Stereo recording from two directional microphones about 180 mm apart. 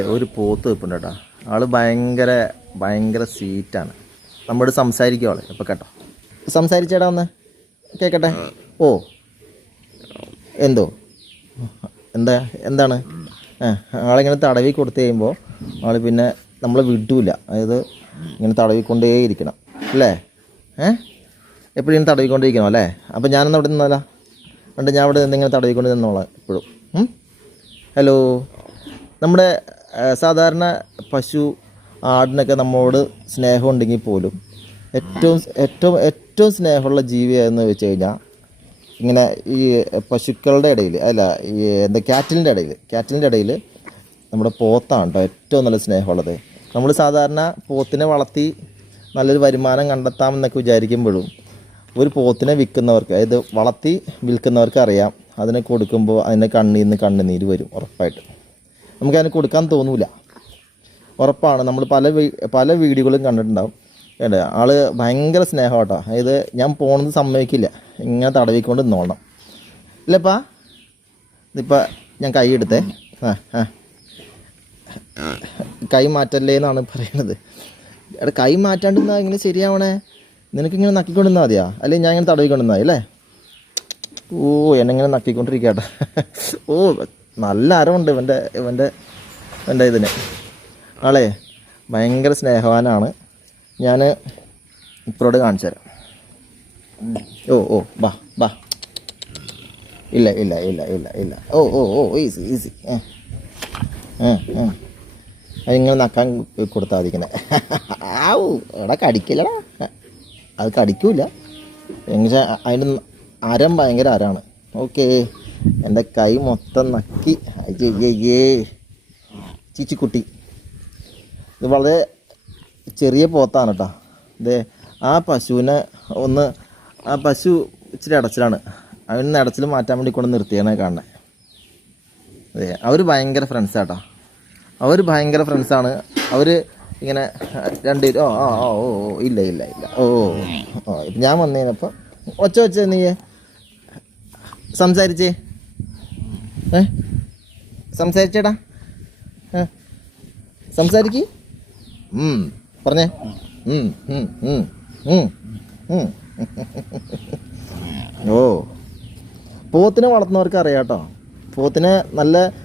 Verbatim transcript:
ഒരു പോത്ത് വെപ്പുണ്ട് കേട്ടോ. ആള് ഭയങ്കര ഭയങ്കര സ്വീറ്റാണ്. നമ്മോട് സംസാരിക്കും ആള്. അപ്പോൾ കേട്ടോ, സംസാരിച്ചേടാ ഒന്ന് കേൾക്കട്ടെ. ഓ എന്തോ എന്താ എന്താണ് ആളിങ്ങനെ തടവി കൊടുത്തു കഴിയുമ്പോൾ ആൾ പിന്നെ നമ്മളെ വിടൂല. അതായത് ഇങ്ങനെ തടവിക്കൊണ്ടേയിരിക്കണം അല്ലേ? ഏഹ് എപ്പോഴും ഇങ്ങനെ തടവിക്കൊണ്ടിരിക്കണം അല്ലേ? അപ്പോൾ ഞാനൊന്നും അവിടെ നിന്നല്ല കണ്ട് ഞാൻ അവിടെ നിന്നിങ്ങനെ തടവിക്കൊണ്ട് നിന്നോളാം എപ്പോഴും. ഹലോ. നമ്മുടെ സാധാരണ പശു ആടിനൊക്കെ നമ്മളോട് സ്നേഹം ഉണ്ടെങ്കിൽ പോലും ഏറ്റവും ഏറ്റവും ഏറ്റവും സ്നേഹമുള്ള ജീവിയെന്ന് വെച്ച് കഴിഞ്ഞാൽ ഇങ്ങനെ ഈ പശുക്കളുടെ ഇടയിൽ അല്ല ഈ എന്താ ക്യാറ്റിലിൻ്റെ ഇടയിൽ ക്യാറ്റിലിൻ്റെ ഇടയിൽ നമ്മുടെ പോത്താണ് കേട്ടോ ഏറ്റവും നല്ല സ്നേഹമുള്ളത്. നമ്മൾ സാധാരണ പോത്തിനെ വളർത്തി നല്ലൊരു വരുമാനം കണ്ടെത്താമെന്നൊക്കെ വിചാരിക്കുമ്പോഴും ഒരു പോത്തിനെ വിൽക്കുന്നവർക്ക്, അതായത് വളർത്തി വിൽക്കുന്നവർക്ക് അറിയാം അതിനെ കൊടുക്കുമ്പോൾ അതിൻ്റെ കണ്ണിൽ നിന്ന് കണ്ണുനീര് വരും ഉറപ്പായിട്ട്. നമുക്കതിനെ കൊടുക്കാൻ തോന്നൂല, ഉറപ്പാണ്. നമ്മൾ പല പല വീഡിയോകളും കണ്ടിട്ടുണ്ടാവും. കേട്ടോ ആൾ ഭയങ്കര സ്നേഹം കേട്ടോ. അതായത് ഞാൻ പോകണമെന്ന് സമ്മതിക്കില്ല, ഇങ്ങനെ തടവിക്കൊണ്ട് നോണം ഇല്ലപ്പാ. ഇതിപ്പോൾ ഞാൻ കൈ എടുത്തേ, ആ ആ കൈ മാറ്റല്ലേ എന്നാണ് പറയണത്. എടാ കൈ മാറ്റാണ്ടിരുന്നാൽ ഇങ്ങനെ ശരിയാവണേ. നിനക്കിങ്ങനെ നക്കിക്കൊണ്ടിരുന്നാൽ മതിയാ, അല്ലെങ്കിൽ ഞാൻ ഇങ്ങനെ തടവിക്കൊണ്ടിരുന്നാൽ മതി അല്ലേ? ഓ എന്നെങ്ങനെ നക്കിക്കൊണ്ടിരിക്കട്ടെ. ഓ നല്ല അരവുണ്ട് ഇവൻ്റെ ഇവൻ്റെ എൻ്റെ ഇതിന്. ആളെ ഭയങ്കര സ്നേഹവാനാണ്. ഞാൻ ഇപ്പോഴോട് കാണിച്ചു തരാം. ഓ ഓ ബാ ബാ. ഇല്ല ഇല്ല ഇല്ല ഇല്ല ഇല്ല. ഓ ഓ ഓ ഈസി ഈസി. അതിങ്ങനെ നക്കാൻ കൊടുത്താൽ മതിക്കണേ. ആവൂ എടാ കടിക്കില്ലടാ. അത് കടിക്കൂല. എന്നുവെച്ചാൽ അതിൻ്റെ അരം ഭയങ്കര അരാണ്. ഓക്കെ എൻ്റെ കൈ മൊത്തം നക്കി. അയ്യേ ചീച്ചിക്കുട്ടി. ഇത് വളരെ ചെറിയ പോത്താണ് കേട്ടോ. ഇതേ ആ പശുവിനെ ഒന്ന് ആ പശു ഇച്ചിരി അടച്ചിലാണ്. അവന് അടച്ചിൽ മാറ്റാൻ വേണ്ടി കൊണ്ട് നിർത്തിയാണ് കാണണേ. അതെ അവർ ഭയങ്കര ഫ്രണ്ട്സാട്ടോ. അവർ ഭയങ്കര ഫ്രണ്ട്സാണ്. അവർ ഇങ്ങനെ രണ്ട് ഓ ആ ഓ ഓ ഇല്ല ഇല്ല ഇല്ല ഓ ഓ ഇപ്പം ഞാൻ വന്നതിനപ്പോൾ ഒച്ച വെച്ച നീ സംസാരിച്ചേ ഏ സംസാരിച്ചേടാ ഏ സംസാരിക്ക് പറഞ്ഞേ. ഓ പോത്തിനെ വളർത്തുന്നവർക്ക് അറിയാം കേട്ടോ. പോത്തിനെ നല്ല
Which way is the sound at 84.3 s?
15° left (ahead or behind).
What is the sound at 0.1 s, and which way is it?
Speech, 10° left (ahead or behind).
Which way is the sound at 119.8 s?
20° left (ahead or behind).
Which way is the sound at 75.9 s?
25° left (ahead or behind).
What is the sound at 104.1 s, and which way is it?
Speech, 25° left (ahead or behind).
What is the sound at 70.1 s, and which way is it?
Speech, 20° left (ahead or behind).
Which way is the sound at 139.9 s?
45° left (ahead or behind).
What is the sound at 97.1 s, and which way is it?
Speech, 20° left (ahead or behind).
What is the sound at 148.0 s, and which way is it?
Speech, 70° left (ahead or behind).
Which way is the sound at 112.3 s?
20° left (ahead or behind).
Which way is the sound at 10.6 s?
20° left (ahead or behind).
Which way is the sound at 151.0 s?
30° left (ahead or behind).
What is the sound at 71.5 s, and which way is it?
Speech, 20° left (ahead or behind).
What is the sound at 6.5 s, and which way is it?
Speech, 20° left (ahead or behind).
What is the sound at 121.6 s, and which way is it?
Speech, 20° left (ahead or behind).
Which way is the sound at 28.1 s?
35° left (ahead or behind).